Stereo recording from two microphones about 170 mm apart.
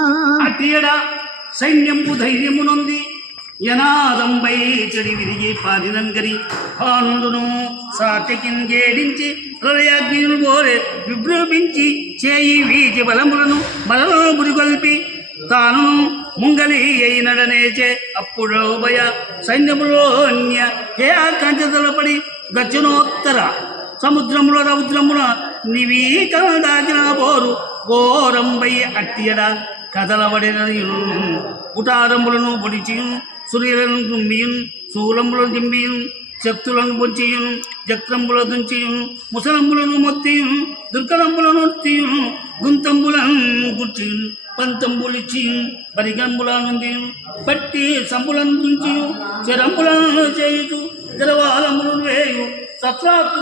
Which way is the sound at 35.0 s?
15° right (ahead or behind).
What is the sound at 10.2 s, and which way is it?
Music, 10° right (ahead or behind).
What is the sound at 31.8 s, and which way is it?
Music, 20° right (ahead or behind).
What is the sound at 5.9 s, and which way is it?
A man's voice, 5° left (ahead or behind).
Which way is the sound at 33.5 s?
20° right (ahead or behind).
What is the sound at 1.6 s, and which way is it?
A man's voice, 10° left (ahead or behind).